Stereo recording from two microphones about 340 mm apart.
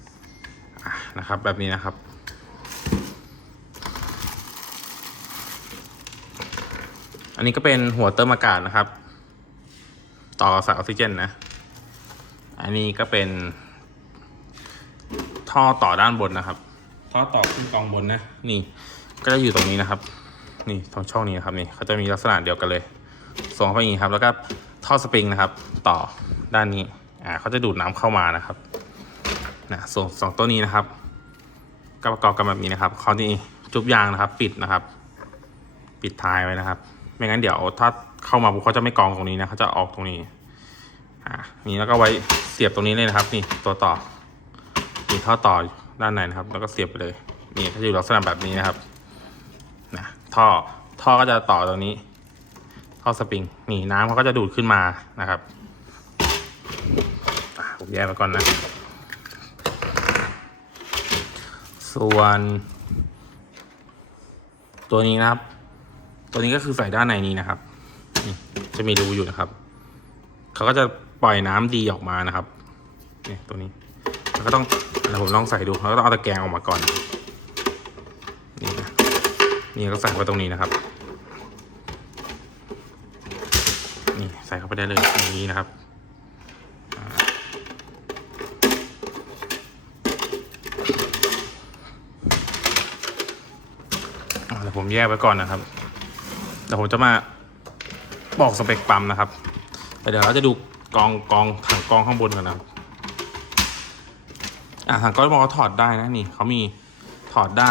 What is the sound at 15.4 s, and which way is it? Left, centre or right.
Speech, centre.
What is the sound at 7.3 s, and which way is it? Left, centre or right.
Speech, centre.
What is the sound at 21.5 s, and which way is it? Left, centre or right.
Speech, centre.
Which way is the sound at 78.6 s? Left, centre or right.
Centre.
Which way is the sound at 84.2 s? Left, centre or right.
Centre.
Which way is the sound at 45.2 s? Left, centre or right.
Centre.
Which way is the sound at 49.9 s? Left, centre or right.
Centre.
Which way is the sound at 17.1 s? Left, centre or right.
Right.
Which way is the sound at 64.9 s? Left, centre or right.
Centre.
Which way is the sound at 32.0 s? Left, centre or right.
Centre.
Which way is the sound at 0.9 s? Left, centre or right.
Centre.